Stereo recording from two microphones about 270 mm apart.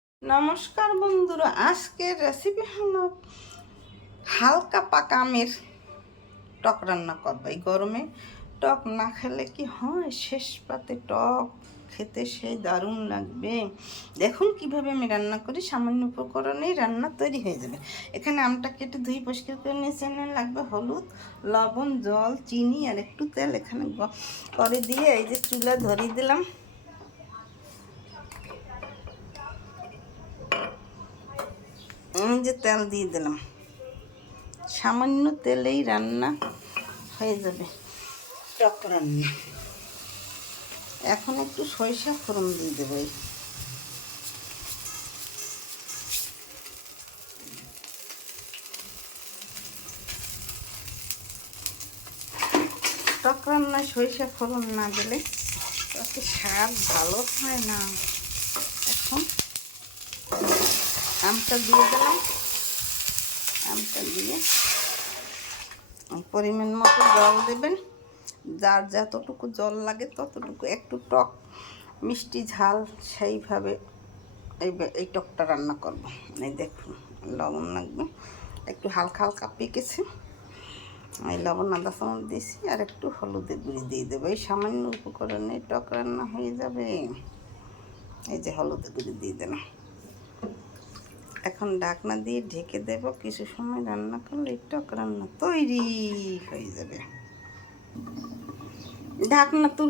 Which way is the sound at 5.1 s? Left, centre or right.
Centre.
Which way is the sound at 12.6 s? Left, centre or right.
Centre.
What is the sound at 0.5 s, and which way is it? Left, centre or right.
Speech, centre.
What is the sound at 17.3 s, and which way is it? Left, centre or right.
Speech, centre.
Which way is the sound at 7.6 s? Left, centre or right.
Centre.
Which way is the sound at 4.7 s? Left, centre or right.
Centre.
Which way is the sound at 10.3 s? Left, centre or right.
Left.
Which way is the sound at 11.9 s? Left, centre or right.
Left.